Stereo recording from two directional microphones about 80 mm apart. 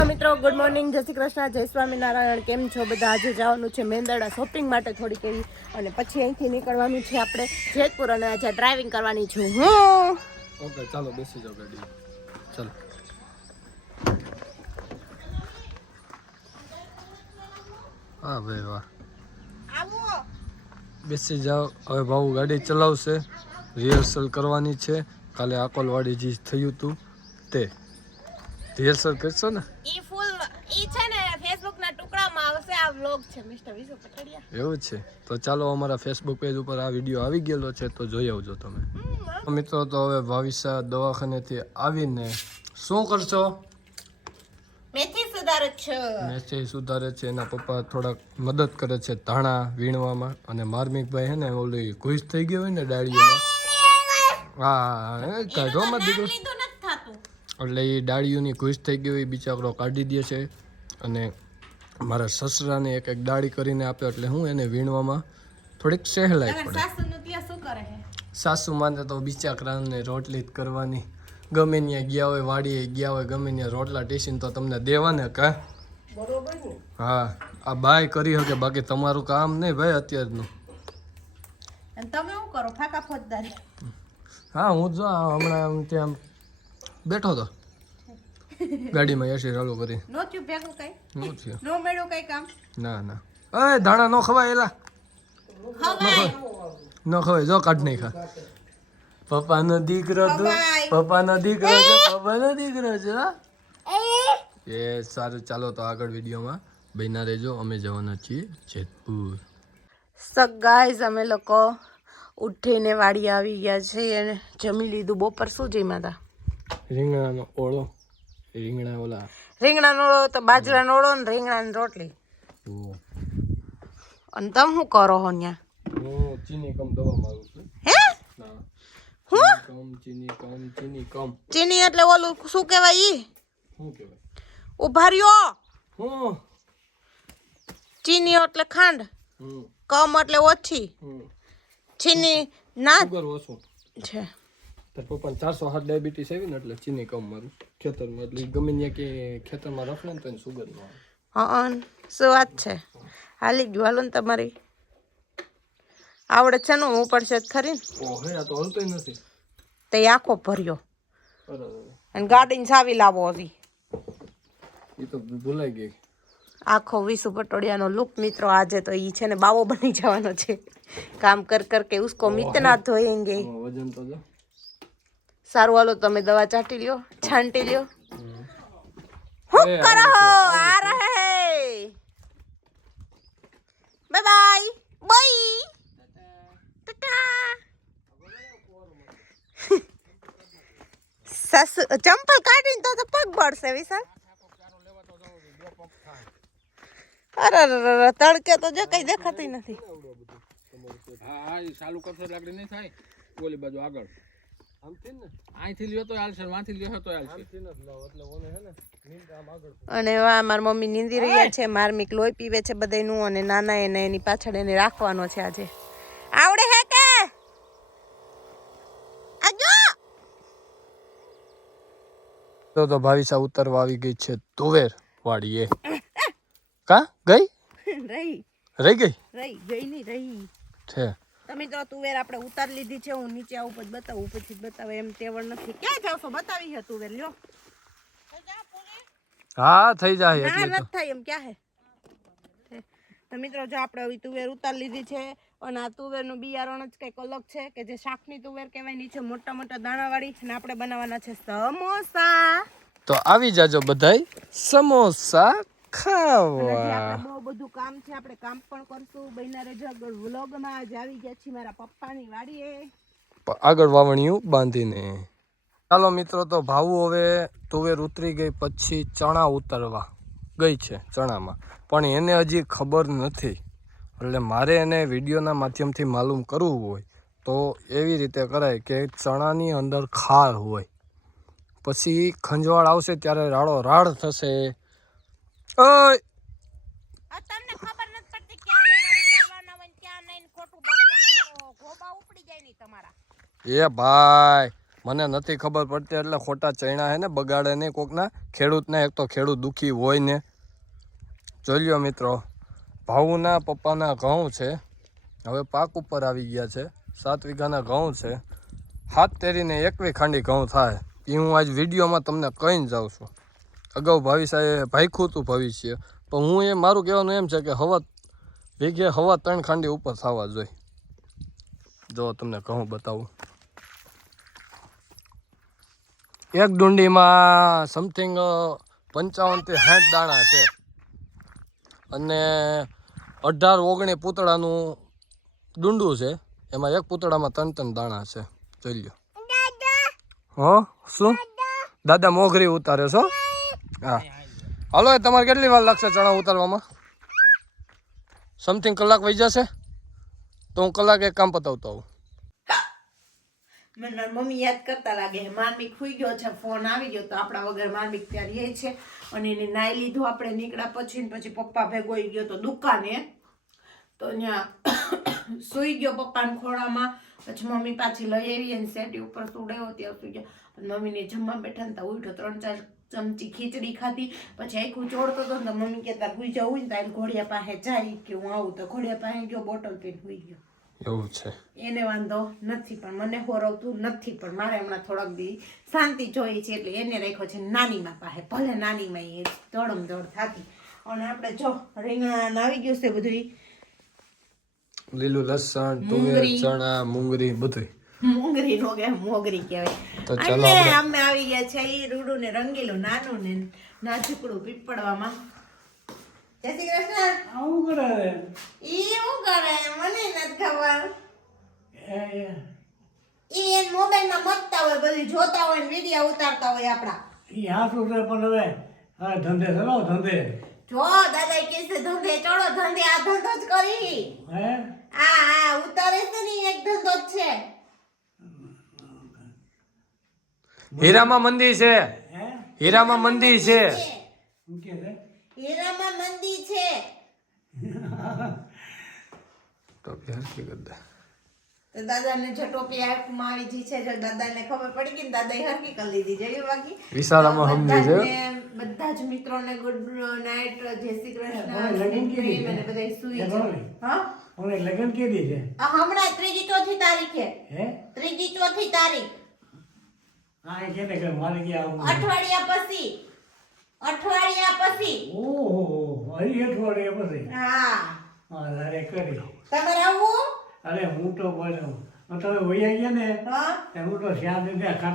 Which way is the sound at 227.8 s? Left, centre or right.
Centre.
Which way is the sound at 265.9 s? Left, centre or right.
Right.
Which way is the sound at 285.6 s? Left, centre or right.
Right.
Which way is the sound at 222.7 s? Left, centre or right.
Right.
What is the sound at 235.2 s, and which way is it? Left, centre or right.
Speech, centre.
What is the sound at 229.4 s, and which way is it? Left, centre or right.
Speech, centre.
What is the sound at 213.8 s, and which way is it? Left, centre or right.
Speech, right.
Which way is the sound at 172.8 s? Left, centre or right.
Right.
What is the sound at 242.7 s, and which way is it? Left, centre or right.
Speech, centre.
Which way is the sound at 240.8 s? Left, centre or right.
Centre.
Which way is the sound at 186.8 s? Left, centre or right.
Right.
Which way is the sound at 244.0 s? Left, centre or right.
Centre.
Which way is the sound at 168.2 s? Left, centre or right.
Right.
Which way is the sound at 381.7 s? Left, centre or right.
Right.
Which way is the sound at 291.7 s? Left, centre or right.
Right.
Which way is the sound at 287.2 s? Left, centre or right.
Right.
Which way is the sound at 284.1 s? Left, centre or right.
Right.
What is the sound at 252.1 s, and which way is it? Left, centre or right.
Speech, right.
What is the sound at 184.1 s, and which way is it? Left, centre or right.
A child's voice, right.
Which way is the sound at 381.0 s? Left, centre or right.
Right.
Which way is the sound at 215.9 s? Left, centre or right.
Centre.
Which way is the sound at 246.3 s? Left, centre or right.
Centre.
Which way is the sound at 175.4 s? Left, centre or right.
Centre.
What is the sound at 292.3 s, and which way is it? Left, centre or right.
Speech, right.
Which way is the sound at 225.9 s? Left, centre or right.
Centre.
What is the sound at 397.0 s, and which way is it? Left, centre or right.
A child's voice, right.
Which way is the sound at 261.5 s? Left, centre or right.
Centre.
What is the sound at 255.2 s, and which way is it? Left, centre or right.
Speech, right.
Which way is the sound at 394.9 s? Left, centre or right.
Right.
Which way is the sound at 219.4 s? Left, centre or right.
Right.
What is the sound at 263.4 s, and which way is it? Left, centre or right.
Speech, right.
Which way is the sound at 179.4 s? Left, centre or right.
Right.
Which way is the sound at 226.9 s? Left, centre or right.
Right.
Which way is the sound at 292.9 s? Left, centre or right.
Centre.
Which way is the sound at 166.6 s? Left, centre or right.
Centre.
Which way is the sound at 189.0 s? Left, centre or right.
Right.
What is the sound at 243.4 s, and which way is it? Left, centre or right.
Speech, right.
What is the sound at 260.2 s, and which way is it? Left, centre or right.
Speech, right.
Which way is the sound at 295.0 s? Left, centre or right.
Right.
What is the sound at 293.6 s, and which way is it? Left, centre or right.
Speech, right.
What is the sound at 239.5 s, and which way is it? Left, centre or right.
Speech, right.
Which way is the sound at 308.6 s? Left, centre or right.
Centre.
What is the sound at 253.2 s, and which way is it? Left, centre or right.
Speech, right.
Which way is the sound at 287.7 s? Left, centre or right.
Right.